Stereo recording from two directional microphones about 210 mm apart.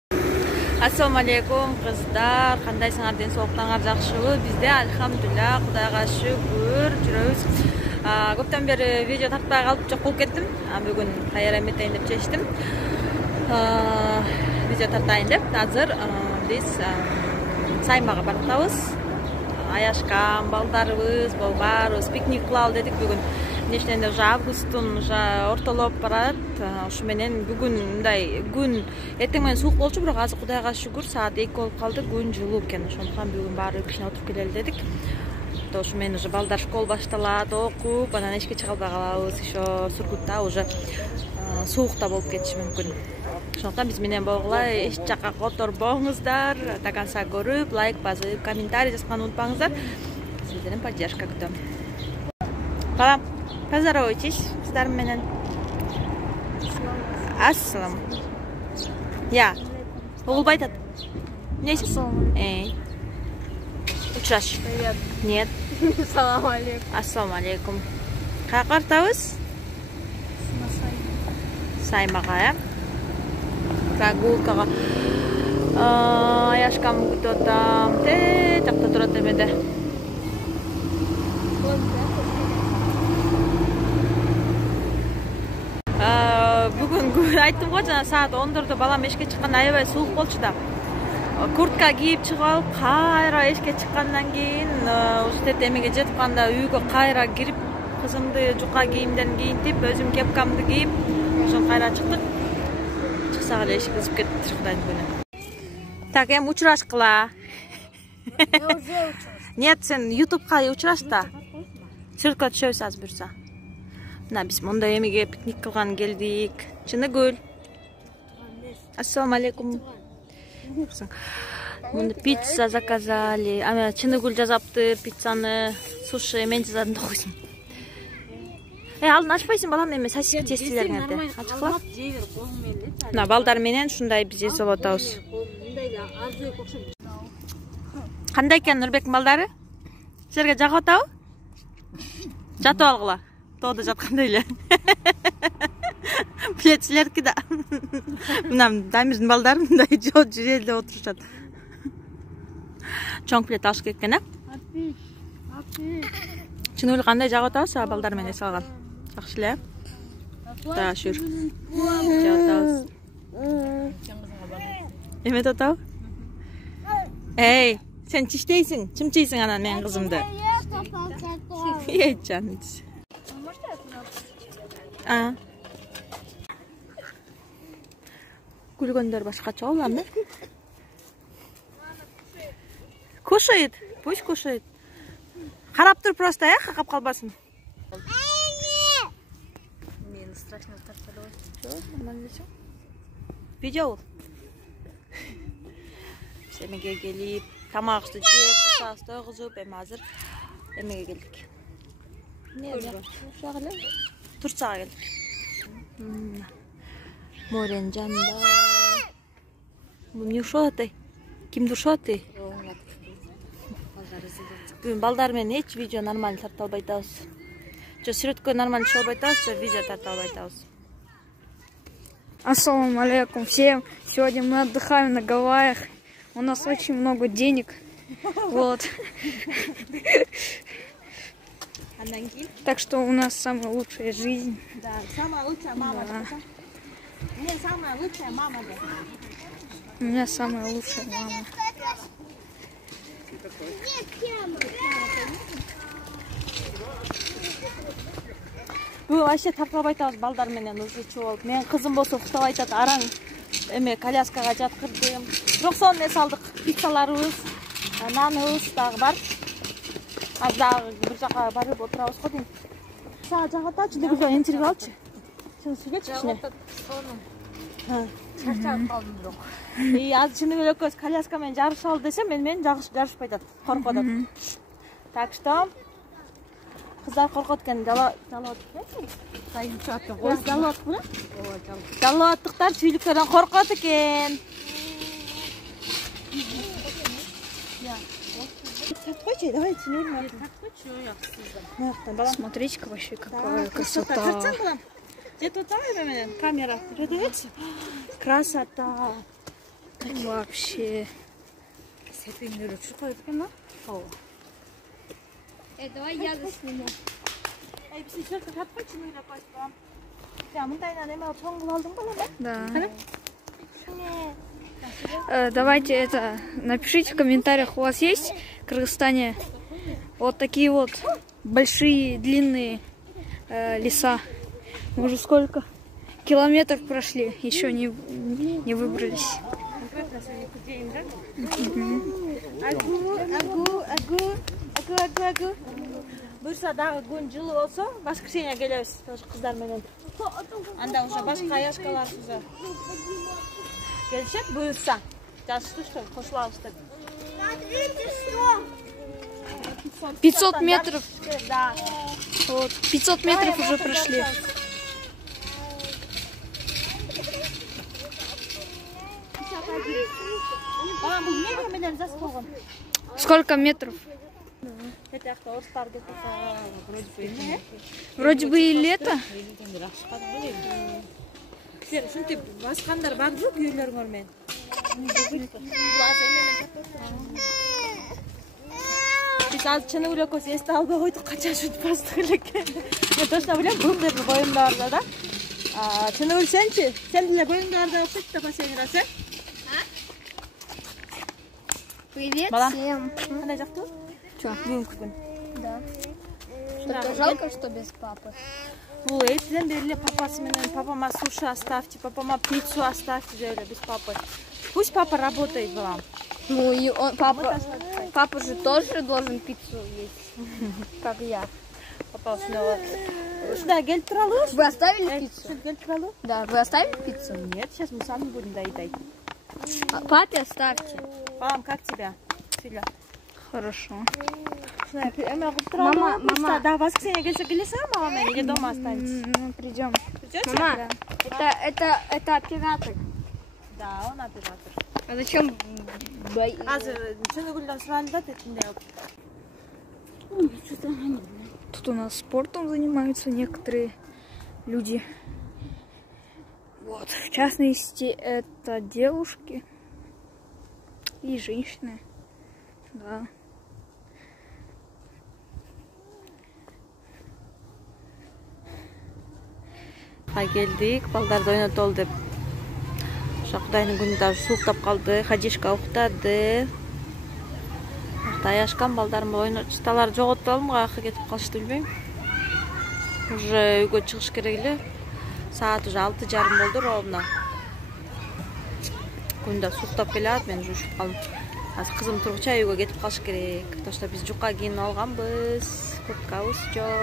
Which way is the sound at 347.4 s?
50° left (ahead or behind).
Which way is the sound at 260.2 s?
55° left (ahead or behind).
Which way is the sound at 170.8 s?
40° left (ahead or behind).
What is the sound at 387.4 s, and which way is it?
Speech, 50° right (ahead or behind).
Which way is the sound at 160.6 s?
Centre (ahead or behind).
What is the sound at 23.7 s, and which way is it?
Speech, 5° left (ahead or behind).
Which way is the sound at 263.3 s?
20° left (ahead or behind).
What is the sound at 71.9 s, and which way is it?
Speech, centre (ahead or behind).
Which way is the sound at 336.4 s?
10° right (ahead or behind).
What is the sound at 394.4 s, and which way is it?
A woman's voice, 25° left (ahead or behind).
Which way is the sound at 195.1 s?
Centre (ahead or behind).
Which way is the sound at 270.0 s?
20° left (ahead or behind).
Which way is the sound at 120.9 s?
5° left (ahead or behind).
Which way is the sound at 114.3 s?
10° left (ahead or behind).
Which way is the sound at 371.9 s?
50° left (ahead or behind).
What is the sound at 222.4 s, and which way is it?
Speech, 15° left (ahead or behind).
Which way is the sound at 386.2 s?
15° left (ahead or behind).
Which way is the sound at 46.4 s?
Centre (ahead or behind).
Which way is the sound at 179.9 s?
35° left (ahead or behind).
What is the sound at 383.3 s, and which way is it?
A woman's voice, 5° left (ahead or behind).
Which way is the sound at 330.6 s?
45° right (ahead or behind).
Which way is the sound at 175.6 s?
35° left (ahead or behind).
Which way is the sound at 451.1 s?
5° left (ahead or behind).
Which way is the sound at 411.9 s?
Centre (ahead or behind).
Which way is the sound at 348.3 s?
35° left (ahead or behind).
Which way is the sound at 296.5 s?
35° left (ahead or behind).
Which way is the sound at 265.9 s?
25° left (ahead or behind).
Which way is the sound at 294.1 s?
50° left (ahead or behind).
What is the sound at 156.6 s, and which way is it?
Speech, centre (ahead or behind).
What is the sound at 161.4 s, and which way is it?
Speech, 50° left (ahead or behind).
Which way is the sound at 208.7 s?
40° right (ahead or behind).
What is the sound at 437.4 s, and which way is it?
Speech, 15° right (ahead or behind).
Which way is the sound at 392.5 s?
10° left (ahead or behind).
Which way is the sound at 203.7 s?
25° right (ahead or behind).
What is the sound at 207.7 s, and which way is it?
A child's voice, 20° left (ahead or behind).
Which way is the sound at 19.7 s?
5° left (ahead or behind).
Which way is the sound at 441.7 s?
Centre (ahead or behind).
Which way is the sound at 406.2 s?
20° left (ahead or behind).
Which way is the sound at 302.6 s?
45° left (ahead or behind).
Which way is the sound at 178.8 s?
15° left (ahead or behind).